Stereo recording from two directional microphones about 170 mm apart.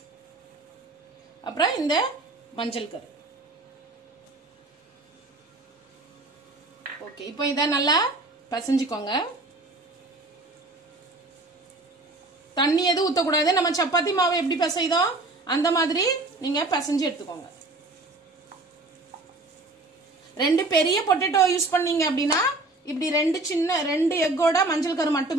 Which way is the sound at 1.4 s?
25° left (ahead or behind).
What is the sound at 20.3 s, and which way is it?
A woman's voice, 20° left (ahead or behind).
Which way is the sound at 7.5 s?
20° left (ahead or behind).